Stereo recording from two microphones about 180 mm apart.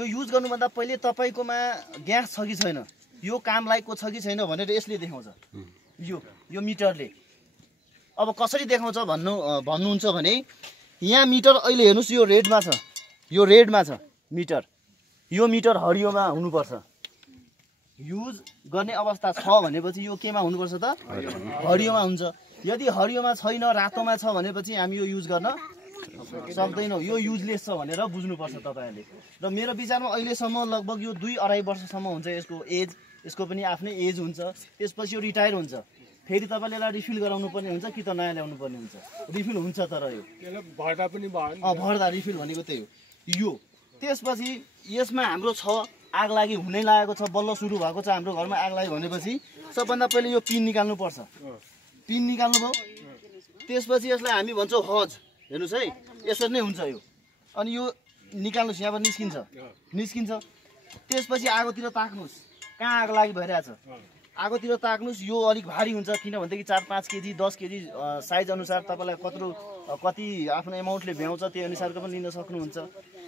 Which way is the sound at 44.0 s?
15° left (ahead or behind).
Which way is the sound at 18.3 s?
10° left (ahead or behind).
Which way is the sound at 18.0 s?
5° left (ahead or behind).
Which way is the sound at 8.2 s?
5° left (ahead or behind).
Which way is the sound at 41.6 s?
15° left (ahead or behind).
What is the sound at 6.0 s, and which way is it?
Speech, 10° left (ahead or behind).